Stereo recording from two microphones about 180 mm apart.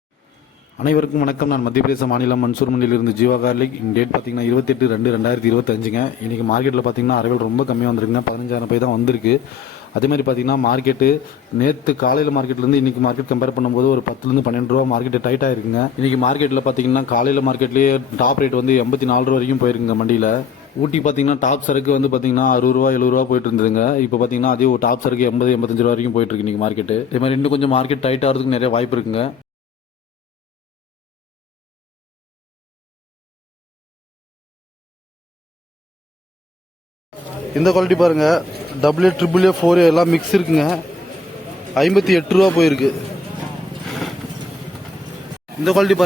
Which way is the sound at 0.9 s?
50° left (ahead or behind).